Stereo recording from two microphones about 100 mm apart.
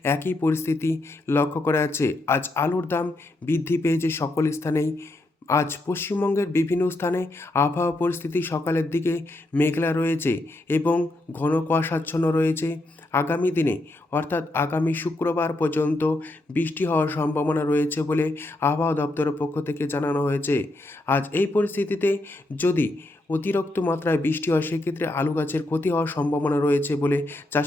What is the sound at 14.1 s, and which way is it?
Speech, 20° left (ahead or behind).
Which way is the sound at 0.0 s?
25° left (ahead or behind).